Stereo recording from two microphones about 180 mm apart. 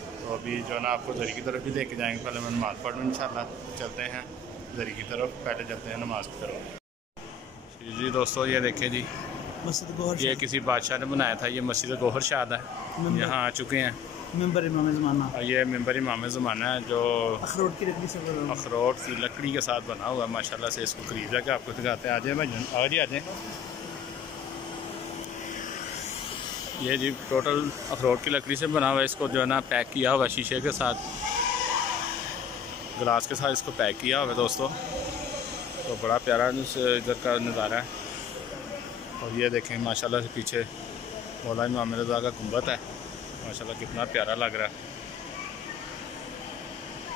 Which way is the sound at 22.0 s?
10° left (ahead or behind).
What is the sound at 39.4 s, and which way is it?
A man's voice, centre (ahead or behind).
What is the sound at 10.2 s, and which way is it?
A man's voice, 25° right (ahead or behind).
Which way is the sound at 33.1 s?
Centre (ahead or behind).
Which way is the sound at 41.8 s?
Centre (ahead or behind).